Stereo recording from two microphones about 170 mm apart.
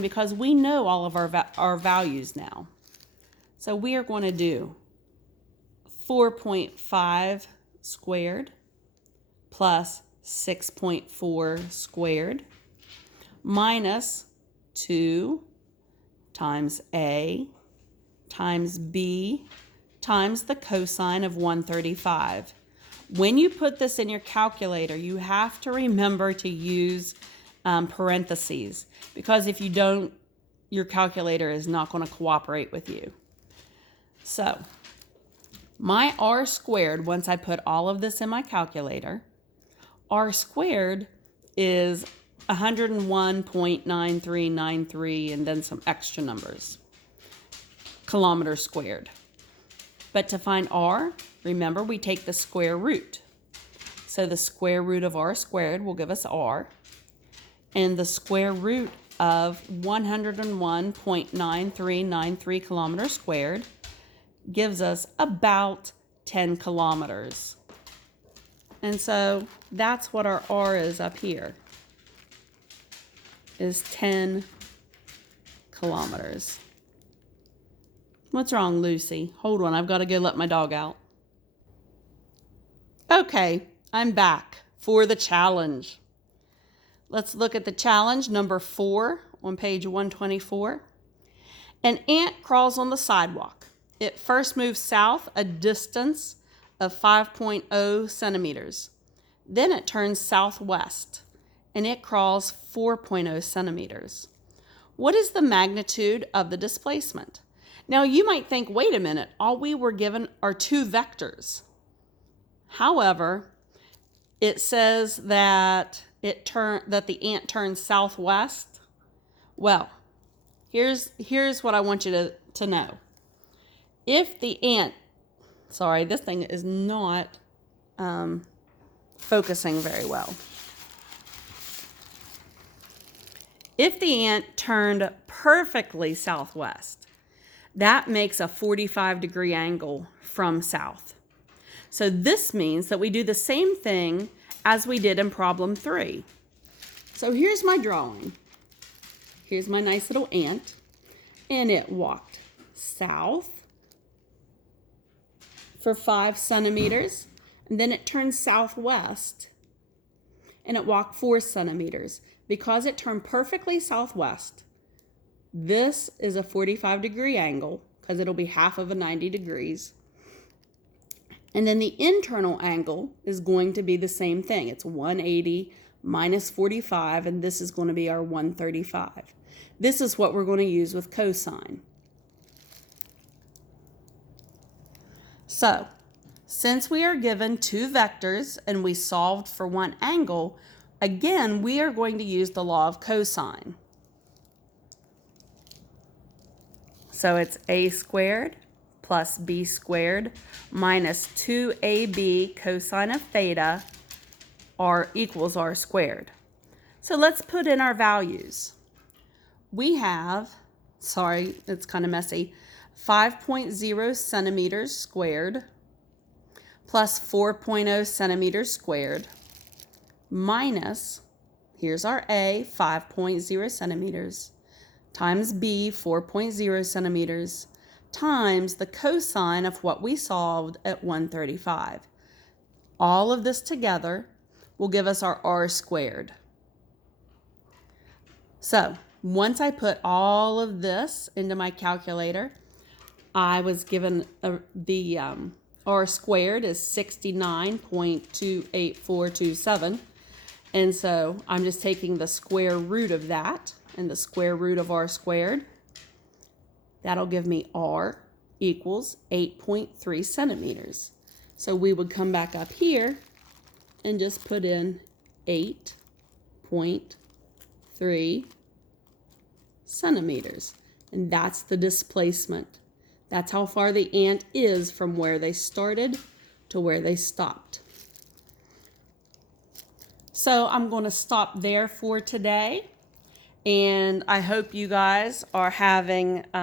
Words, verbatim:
because we know all of our, va our values now. So we are going to do four point five squared plus six point four squared minus two times A times B times the cosine of one thirty-five. When you put this in your calculator, you have to remember to use um, parentheses, because if you don't, your calculator is not going to cooperate with you. So my r squared, once I put all of this in my calculator, r squared is one hundred one point nine three nine three and then some extra numbers, kilometers squared. But to find r, remember we take the square root. So the square root of r squared will give us r, and the square root of one hundred one point nine three nine three kilometers squared gives us about ten kilometers. And so that's what our r is up here, is ten kilometers. What's wrong, Lucy? Hold on, I've got to go let my dog out. Okay, I'm back for the challenge. Let's look at the challenge number four on page one twenty-four. An ant crawls on the sidewalk. It first moves south a distance of five point zero centimeters. Then it turns southwest, and it crawls four point zero centimeters. What is the magnitude of the displacement? Now you might think, wait a minute, all we were given are two vectors. However, it says that it turn that the ant turns southwest. Well, here's here's what I want you to, to know. If the ant, sorry, this thing is not um, focusing very well. If the ant turned perfectly southwest, that makes a forty-five degree angle from south. So this means that we do the same thing as we did in problem three. So here's my drawing. Here's my nice little ant, and it walked south for five centimeters, and then it turned southwest, and it walked four centimeters. Because it turned perfectly southwest, this is a forty-five degree angle, because it'll be half of a ninety degrees. And then the internal angle is going to be the same thing. It's one eighty minus forty-five, and this is going to be our one thirty-five. This is what we're going to use with cosine. So, since we are given two vectors and we solved for one angle, again, we are going to use the law of cosine. So it's a squared plus b squared minus two a b cosine of theta r equals r squared. So let's put in our values. We have, sorry, it's kind of messy, five point zero centimeters squared plus four point zero centimeters squared minus, here's our a, five point zero centimeters, times b, four point zero centimeters, times the cosine of what we solved at one thirty-five. All of this together will give us our r squared. So once I put all of this into my calculator, I was given a, the um, r squared is sixty-nine point two eight four two seven. And so I'm just taking the square root of that and the square root of r squared. That'll give me r equals eight point three centimeters. So we would come back up here and just put in eight point three centimeters. And that's the displacement. That's how far the ant is from where they started to where they stopped. So I'm going to stop there for today. And I hope you guys are having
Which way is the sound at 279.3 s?
70° right (ahead or behind).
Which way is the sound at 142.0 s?
10° right (ahead or behind).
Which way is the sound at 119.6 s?
35° right (ahead or behind).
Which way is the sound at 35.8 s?
35° right (ahead or behind).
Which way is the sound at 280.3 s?
30° right (ahead or behind).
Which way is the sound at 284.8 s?
5° right (ahead or behind).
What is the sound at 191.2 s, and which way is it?
A woman's voice, 15° right (ahead or behind).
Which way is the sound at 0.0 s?
30° right (ahead or behind).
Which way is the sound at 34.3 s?
35° right (ahead or behind).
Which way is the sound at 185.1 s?
25° right (ahead or behind).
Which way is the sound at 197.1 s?
10° right (ahead or behind).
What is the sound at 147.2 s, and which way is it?
A woman's voice, 20° right (ahead or behind).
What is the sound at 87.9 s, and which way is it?
Speech, 30° right (ahead or behind).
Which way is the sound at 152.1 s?
30° right (ahead or behind).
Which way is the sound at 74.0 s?
30° right (ahead or behind).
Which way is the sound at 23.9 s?
35° right (ahead or behind).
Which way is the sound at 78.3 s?
30° right (ahead or behind).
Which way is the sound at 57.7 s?
35° right (ahead or behind).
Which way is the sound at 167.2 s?
25° right (ahead or behind).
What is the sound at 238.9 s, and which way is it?
A woman's voice, 20° right (ahead or behind).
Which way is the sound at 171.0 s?
20° right (ahead or behind).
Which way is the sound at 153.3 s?
25° right (ahead or behind).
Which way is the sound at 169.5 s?
20° right (ahead or behind).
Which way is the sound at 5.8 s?
35° right (ahead or behind).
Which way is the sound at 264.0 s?
30° right (ahead or behind).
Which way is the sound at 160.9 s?
25° right (ahead or behind).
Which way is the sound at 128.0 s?
20° right (ahead or behind).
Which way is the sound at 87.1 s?
30° right (ahead or behind).